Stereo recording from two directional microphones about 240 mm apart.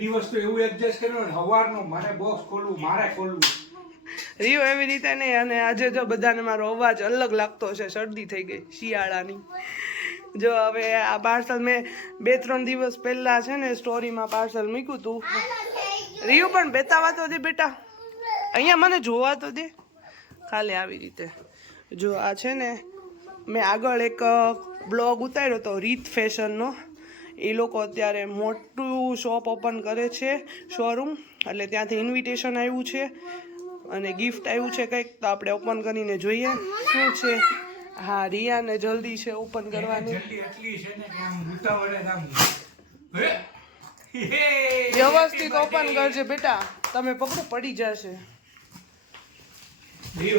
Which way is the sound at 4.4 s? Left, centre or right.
Centre.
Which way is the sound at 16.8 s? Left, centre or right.
Centre.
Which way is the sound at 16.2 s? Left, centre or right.
Centre.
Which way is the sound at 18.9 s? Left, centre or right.
Centre.